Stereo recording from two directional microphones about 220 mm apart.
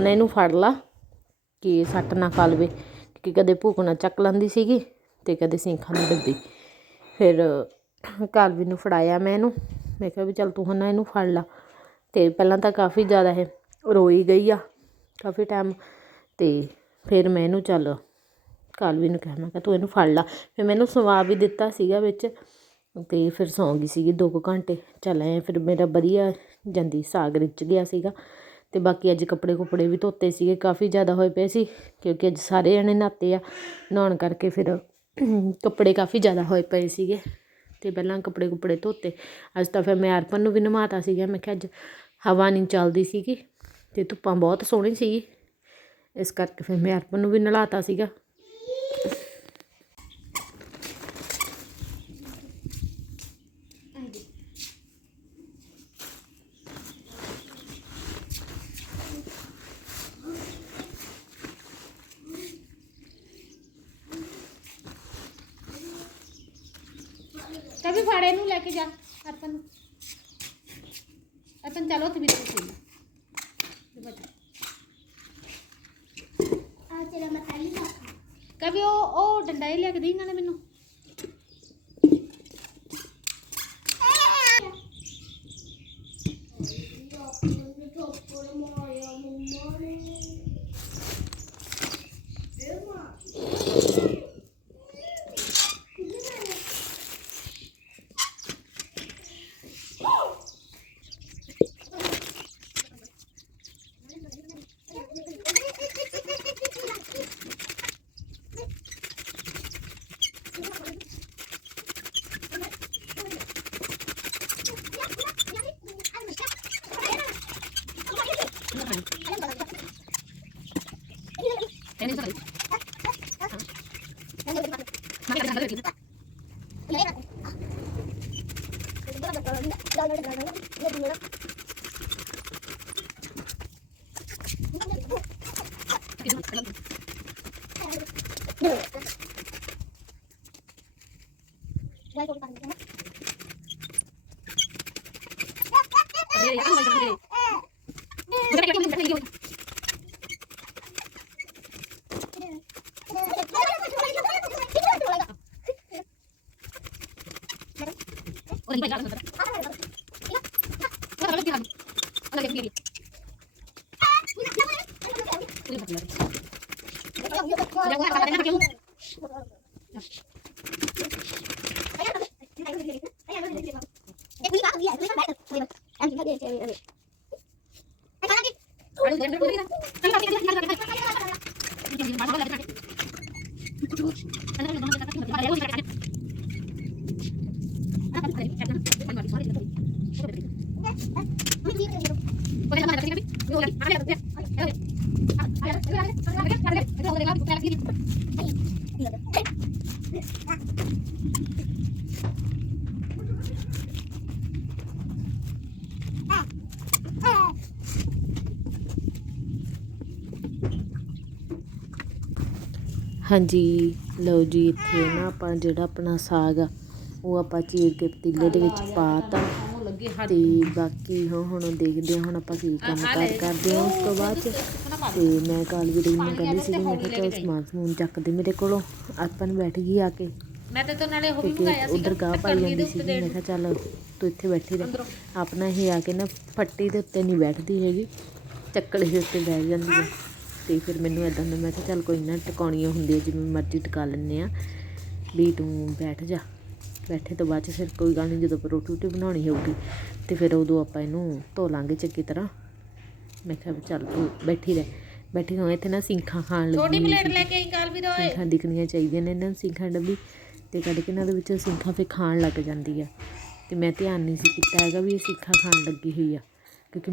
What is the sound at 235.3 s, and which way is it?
Speech, 5° right (ahead or behind).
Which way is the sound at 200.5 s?
35° left (ahead or behind).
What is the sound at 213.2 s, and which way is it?
A woman's voice, 35° right (ahead or behind).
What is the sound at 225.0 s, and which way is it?
Speech, 15° right (ahead or behind).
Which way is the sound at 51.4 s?
10° right (ahead or behind).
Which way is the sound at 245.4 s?
5° right (ahead or behind).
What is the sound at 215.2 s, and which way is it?
A woman's voice, 15° right (ahead or behind).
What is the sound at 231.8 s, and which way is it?
Speech, 10° right (ahead or behind).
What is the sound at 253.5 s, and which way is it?
Speech, 10° right (ahead or behind).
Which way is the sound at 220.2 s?
15° right (ahead or behind).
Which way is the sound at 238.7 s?
5° right (ahead or behind).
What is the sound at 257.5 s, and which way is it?
Speech, 55° right (ahead or behind).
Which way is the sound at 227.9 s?
10° right (ahead or behind).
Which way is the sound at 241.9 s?
5° right (ahead or behind).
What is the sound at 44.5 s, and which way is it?
A woman's voice, 5° right (ahead or behind).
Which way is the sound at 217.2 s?
10° right (ahead or behind).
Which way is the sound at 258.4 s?
10° right (ahead or behind).